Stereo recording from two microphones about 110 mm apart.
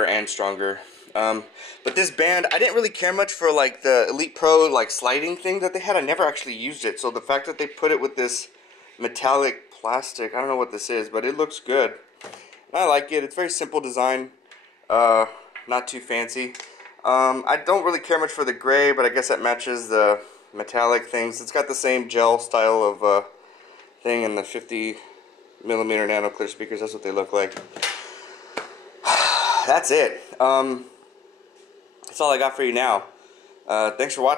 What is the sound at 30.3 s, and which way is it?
Speech, 30° left (ahead or behind).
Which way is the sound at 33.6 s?
5° right (ahead or behind).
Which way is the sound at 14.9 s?
30° left (ahead or behind).